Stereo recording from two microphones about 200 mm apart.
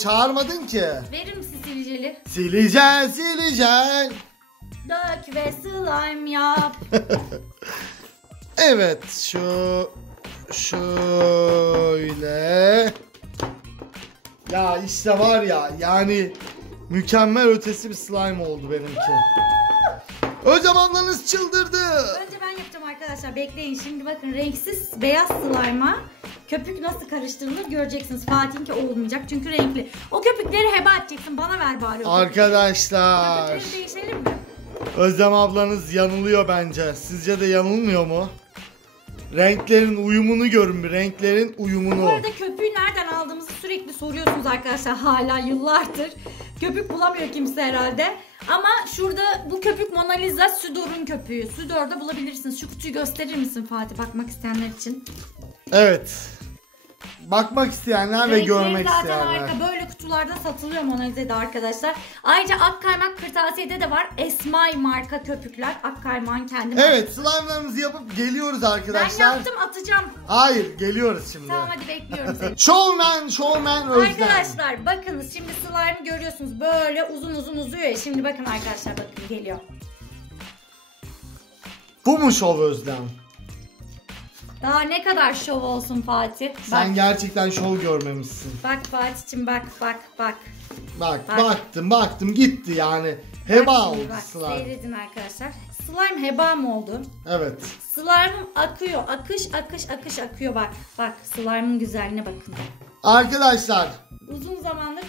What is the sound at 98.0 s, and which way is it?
A woman's voice, 45° left (ahead or behind).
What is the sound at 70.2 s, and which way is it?
A man's voice, 20° right (ahead or behind).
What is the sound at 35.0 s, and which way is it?
Speech, 45° right (ahead or behind).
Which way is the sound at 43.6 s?
55° left (ahead or behind).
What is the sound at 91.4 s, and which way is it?
Speech, 30° right (ahead or behind).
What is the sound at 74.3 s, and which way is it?
A woman's voice, 55° left (ahead or behind).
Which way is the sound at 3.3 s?
20° right (ahead or behind).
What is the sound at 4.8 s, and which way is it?
Speech, 55° left (ahead or behind).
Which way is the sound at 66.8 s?
35° right (ahead or behind).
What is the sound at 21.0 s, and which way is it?
Speech, 55° right (ahead or behind).